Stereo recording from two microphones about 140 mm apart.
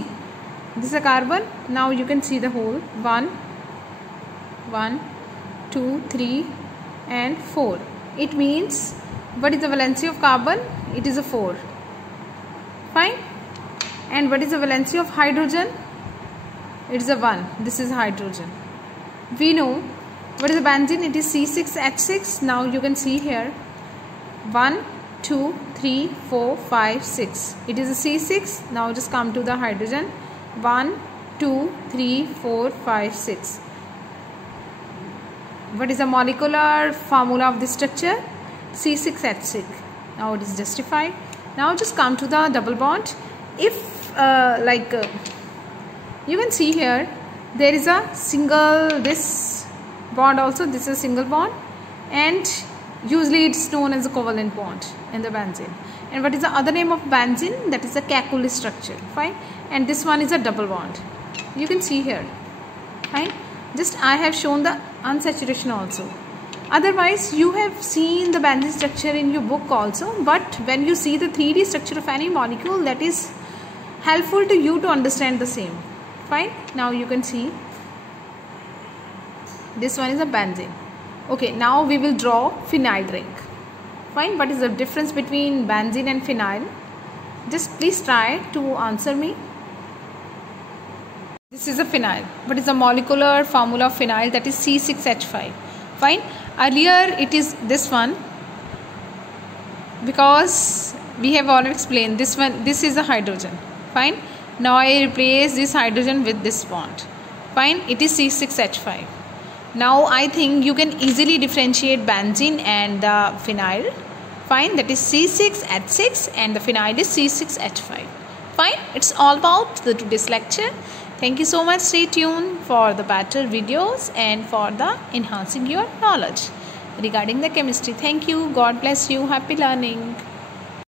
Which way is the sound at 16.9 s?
5° left (ahead or behind).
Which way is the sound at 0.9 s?
5° left (ahead or behind).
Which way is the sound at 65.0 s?
10° left (ahead or behind).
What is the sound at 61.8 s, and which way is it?
A woman's voice, centre (ahead or behind).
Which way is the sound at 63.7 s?
Centre (ahead or behind).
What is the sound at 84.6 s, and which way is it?
A woman's voice, 5° left (ahead or behind).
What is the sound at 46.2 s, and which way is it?
A woman's voice, centre (ahead or behind).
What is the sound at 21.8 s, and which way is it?
A woman's voice, 5° left (ahead or behind).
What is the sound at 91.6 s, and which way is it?
A woman's voice, 10° left (ahead or behind).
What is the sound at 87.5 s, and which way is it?
A woman's voice, 5° left (ahead or behind).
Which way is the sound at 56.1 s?
Centre (ahead or behind).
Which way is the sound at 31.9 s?
5° right (ahead or behind).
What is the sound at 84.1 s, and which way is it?
A woman's voice, 15° left (ahead or behind).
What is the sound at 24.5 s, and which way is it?
A woman's voice, centre (ahead or behind).